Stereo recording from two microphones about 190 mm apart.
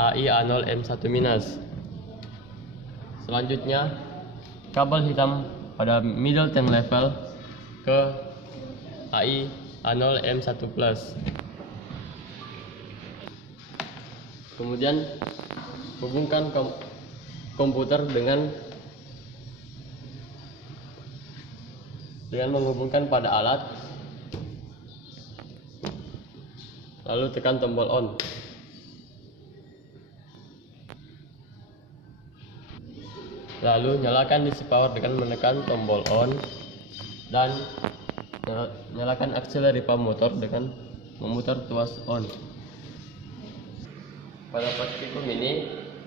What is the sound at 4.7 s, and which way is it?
A man's voice, 10° left (ahead or behind).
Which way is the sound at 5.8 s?
25° left (ahead or behind).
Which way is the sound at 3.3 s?
25° left (ahead or behind).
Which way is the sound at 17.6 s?
30° left (ahead or behind).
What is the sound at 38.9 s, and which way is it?
A man's voice, 30° left (ahead or behind).